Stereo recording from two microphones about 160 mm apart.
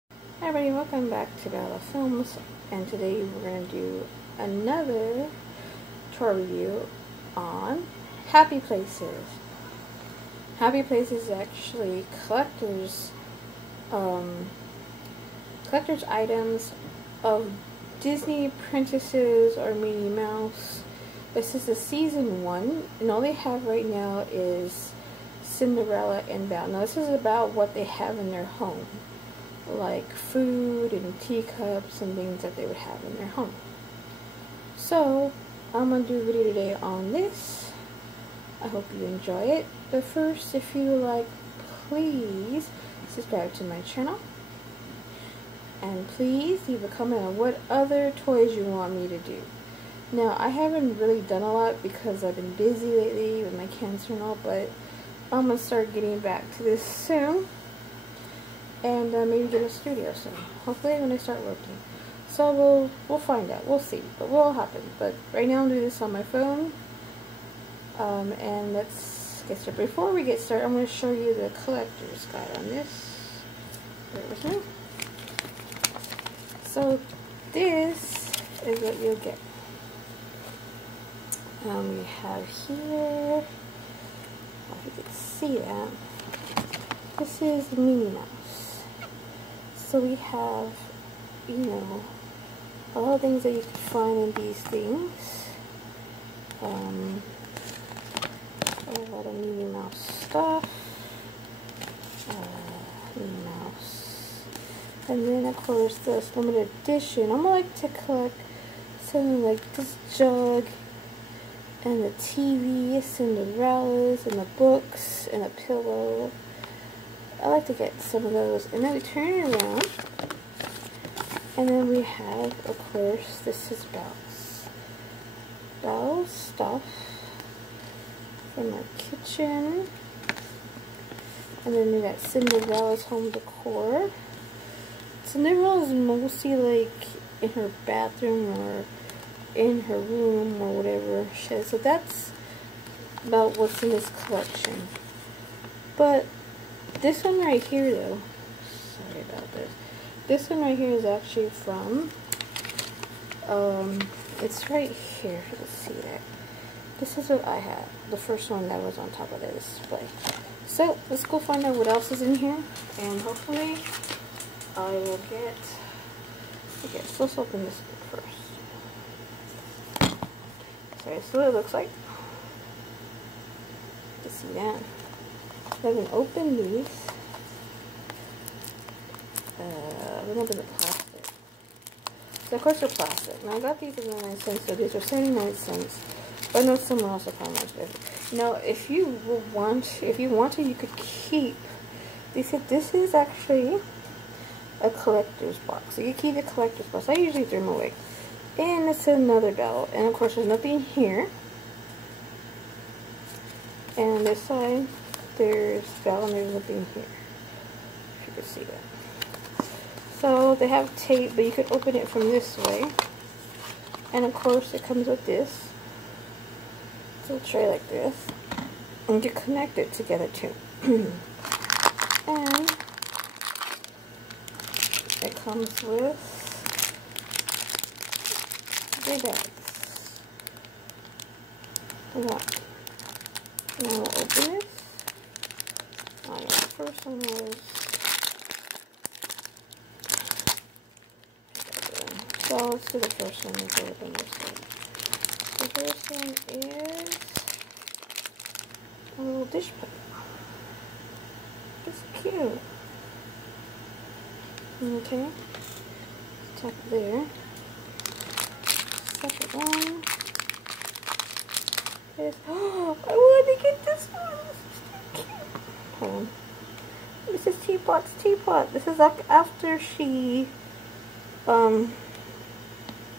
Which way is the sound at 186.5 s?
10° right (ahead or behind).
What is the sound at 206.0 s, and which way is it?
Speech, 15° right (ahead or behind).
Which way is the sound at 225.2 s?
15° right (ahead or behind).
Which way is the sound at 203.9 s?
20° right (ahead or behind).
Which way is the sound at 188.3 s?
15° right (ahead or behind).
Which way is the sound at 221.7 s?
20° right (ahead or behind).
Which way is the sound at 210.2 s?
15° right (ahead or behind).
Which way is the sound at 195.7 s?
20° right (ahead or behind).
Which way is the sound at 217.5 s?
20° right (ahead or behind).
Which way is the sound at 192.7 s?
20° right (ahead or behind).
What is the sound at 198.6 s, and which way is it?
A woman's voice, 20° right (ahead or behind).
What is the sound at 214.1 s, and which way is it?
Speech, 20° right (ahead or behind).